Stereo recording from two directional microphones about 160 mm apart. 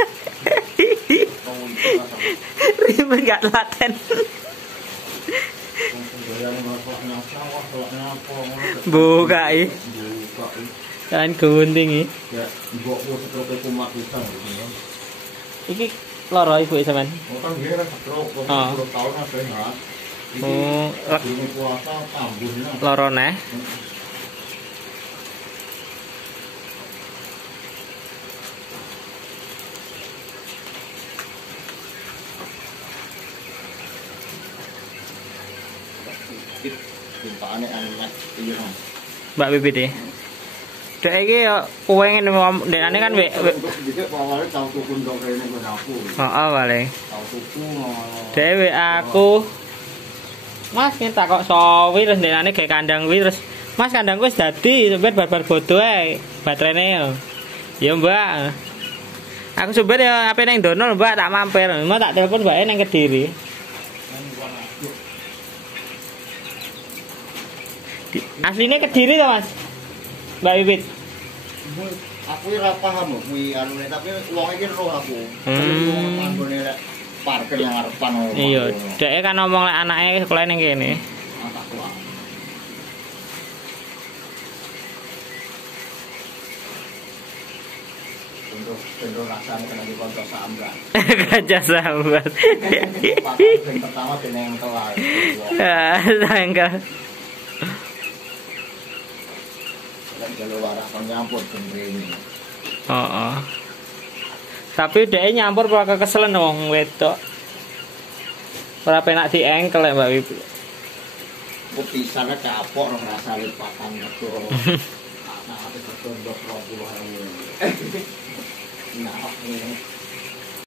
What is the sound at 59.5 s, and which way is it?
Speech, 20° right (ahead or behind).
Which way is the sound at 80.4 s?
30° right (ahead or behind).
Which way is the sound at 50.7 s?
30° right (ahead or behind).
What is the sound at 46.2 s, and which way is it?
Speech, 20° right (ahead or behind).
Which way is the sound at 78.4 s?
40° right (ahead or behind).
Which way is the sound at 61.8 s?
45° right (ahead or behind).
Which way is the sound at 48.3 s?
20° right (ahead or behind).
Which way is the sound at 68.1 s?
20° right (ahead or behind).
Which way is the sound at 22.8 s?
20° right (ahead or behind).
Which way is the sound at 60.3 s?
25° right (ahead or behind).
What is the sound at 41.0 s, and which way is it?
Speech, 20° right (ahead or behind).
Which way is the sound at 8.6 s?
20° right (ahead or behind).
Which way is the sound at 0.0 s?
15° right (ahead or behind).